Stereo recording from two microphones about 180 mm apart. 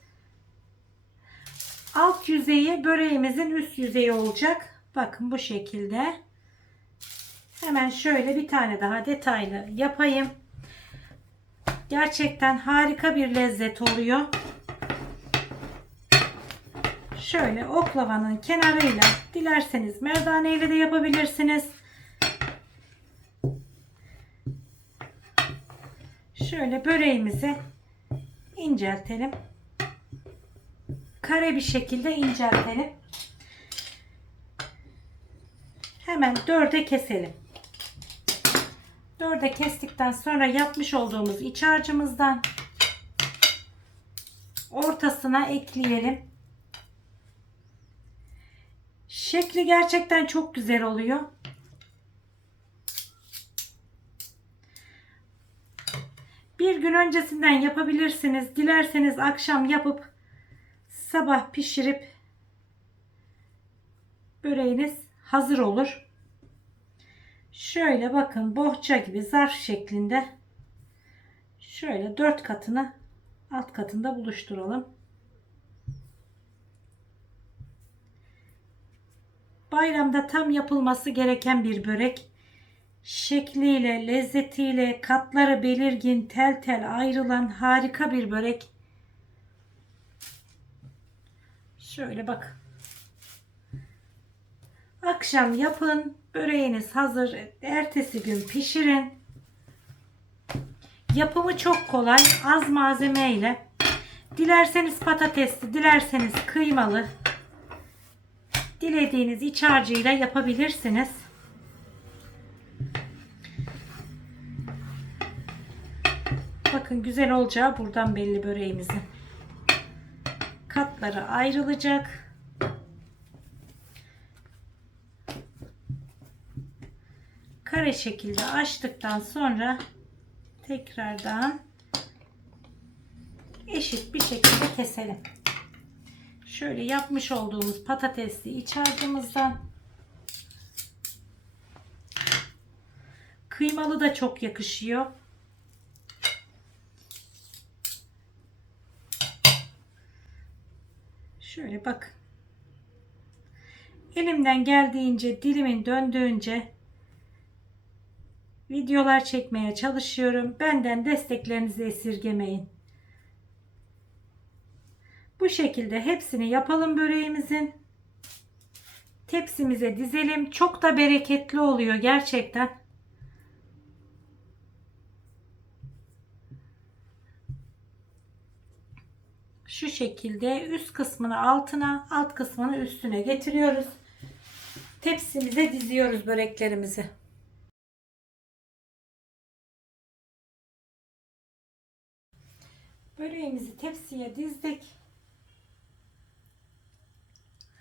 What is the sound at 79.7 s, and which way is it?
Speech, centre (ahead or behind).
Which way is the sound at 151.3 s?
Centre (ahead or behind).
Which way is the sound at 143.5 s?
Centre (ahead or behind).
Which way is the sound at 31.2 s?
Centre (ahead or behind).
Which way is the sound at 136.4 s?
10° left (ahead or behind).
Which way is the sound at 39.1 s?
20° left (ahead or behind).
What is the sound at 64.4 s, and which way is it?
A woman's voice, 5° right (ahead or behind).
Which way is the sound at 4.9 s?
Centre (ahead or behind).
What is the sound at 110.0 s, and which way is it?
Speech, centre (ahead or behind).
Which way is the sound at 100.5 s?
Centre (ahead or behind).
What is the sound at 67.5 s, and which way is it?
Speech, 5° right (ahead or behind).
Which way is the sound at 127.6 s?
Centre (ahead or behind).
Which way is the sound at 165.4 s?
5° right (ahead or behind).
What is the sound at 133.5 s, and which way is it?
Speech, 5° left (ahead or behind).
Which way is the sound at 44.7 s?
Centre (ahead or behind).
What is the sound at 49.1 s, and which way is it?
A woman's voice, centre (ahead or behind).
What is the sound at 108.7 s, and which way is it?
A woman's voice, 5° right (ahead or behind).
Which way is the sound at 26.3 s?
Centre (ahead or behind).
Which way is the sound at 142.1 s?
35° left (ahead or behind).